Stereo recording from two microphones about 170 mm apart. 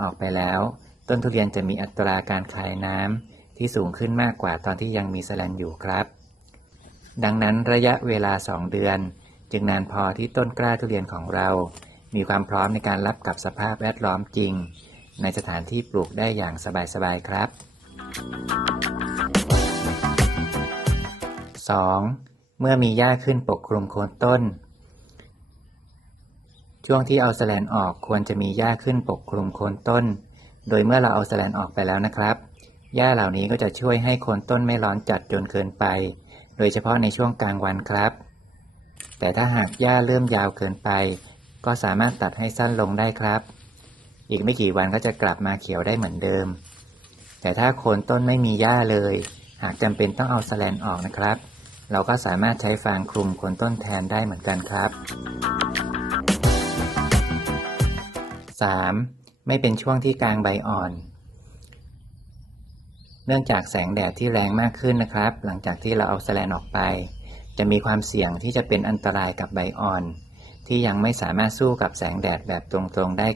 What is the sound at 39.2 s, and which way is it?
Speech, 20° right (ahead or behind).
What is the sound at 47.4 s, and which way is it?
Speech, 20° right (ahead or behind).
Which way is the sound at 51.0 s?
25° right (ahead or behind).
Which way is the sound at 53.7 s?
25° right (ahead or behind).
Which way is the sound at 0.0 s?
20° right (ahead or behind).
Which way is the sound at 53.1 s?
10° right (ahead or behind).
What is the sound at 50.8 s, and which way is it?
Speech, 10° right (ahead or behind).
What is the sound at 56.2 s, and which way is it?
Music, centre (ahead or behind).